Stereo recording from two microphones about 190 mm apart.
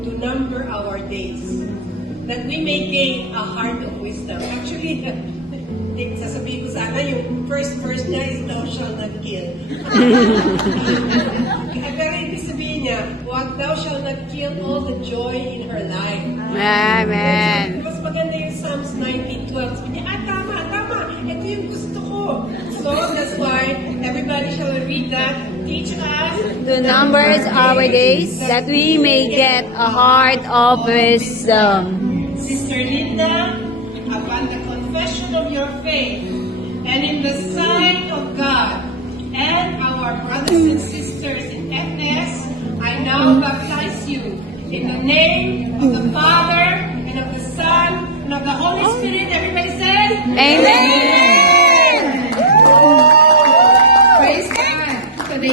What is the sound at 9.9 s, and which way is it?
Speech, 55° left (ahead or behind).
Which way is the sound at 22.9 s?
55° right (ahead or behind).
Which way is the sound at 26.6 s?
15° left (ahead or behind).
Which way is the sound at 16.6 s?
Centre (ahead or behind).